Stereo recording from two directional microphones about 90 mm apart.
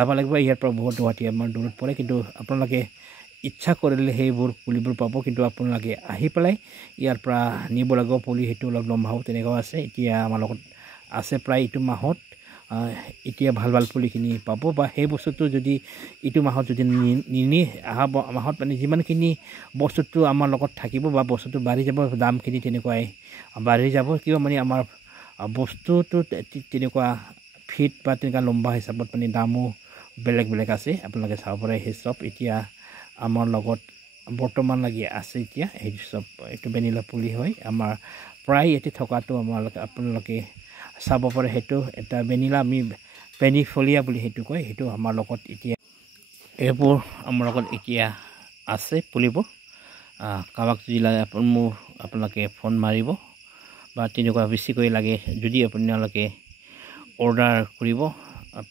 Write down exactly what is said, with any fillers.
যাব লাগিব ইয়াৰ পৰা বহুত গুৱাহাটী আমাৰ দূৰত পৰে কিন্তু আপোনালোকে ইচ্ছা কৰিলে সেইবোৰ পুলিবোৰ পাব কিন্তু আপোনালোকে আহি পেলাই ইয়াৰ পৰা নিব লাগিব পুলি হেতু অলপ লম্বাও তেনেকুৱা আছে এতিয়া আমাৰ লগত আছে প্ৰায় ইটো মাহত এতিয়া ভাল ভাল পুলিখিনি পাব বা সেই বস্তুটো যদি ইটো মাহত যদি নিনি আহা মাহত মানে যিমানখিনি বস্তুটো আমাৰ লগত থাকিব বা বস্তুটো বাঢ়ি যাব দামখিনি তেনেকুৱাই বাঢ়ি যাব কিয় মানে আমাৰ বস্তুটো তেনেকুৱা ফিট বা তেনেকুৱা লম্বা হিচাপত মানে দামো বেলেগ বেলেগ আছে আপোনালোকে চাব পাৰে সেই চব এতিয়া আমাৰ লগত বৰ্তমান লাগি আছে এতিয়া এই চব এইটো ভেনিলা পুলি হয় আমাৰ প্ৰায় এটি থকাটো আমাৰ আপোনালোকে চাব পাৰে হেতু এটা ভেনিলা আমি পেনিফলিয়া বুলি হেতু কয় হেতু আমাৰ লগত এতিয়া এইবোৰ আমাৰ লগত এতিয়া আছে পুলিবোৰ কাবাক জিলা আপোন মোৰ আপোনালোকে ফোন মাৰিব বা তেনেকুৱা বেছিকৈ লাগে যদি আপোনালোকে অৰ্ডাৰ কৰিব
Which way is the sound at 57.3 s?
30° right (ahead or behind).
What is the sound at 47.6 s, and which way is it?
Speech, 15° right (ahead or behind).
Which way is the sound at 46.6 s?
10° right (ahead or behind).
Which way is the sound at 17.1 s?
25° right (ahead or behind).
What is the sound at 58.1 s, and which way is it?
Cricket, 30° right (ahead or behind).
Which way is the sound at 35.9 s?
25° right (ahead or behind).